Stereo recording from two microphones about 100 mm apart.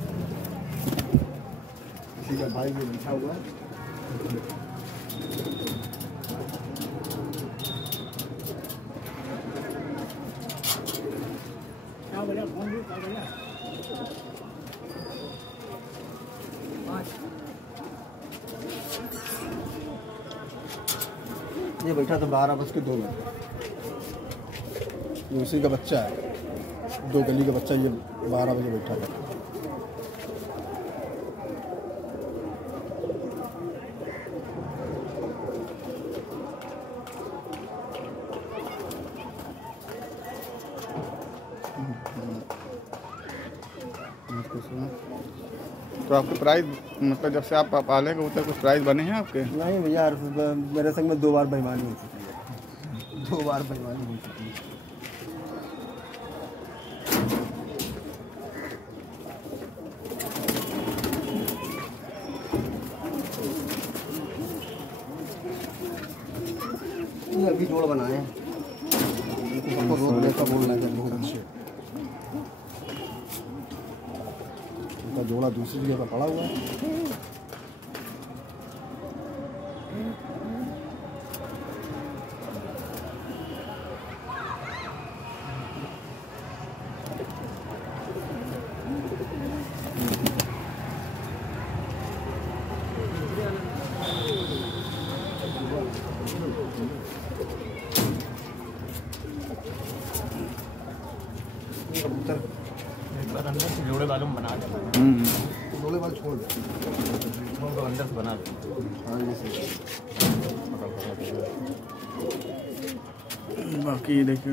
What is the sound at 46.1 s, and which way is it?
Speech, 5° left (ahead or behind).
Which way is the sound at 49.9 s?
25° right (ahead or behind).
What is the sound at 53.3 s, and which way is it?
Speech, centre (ahead or behind).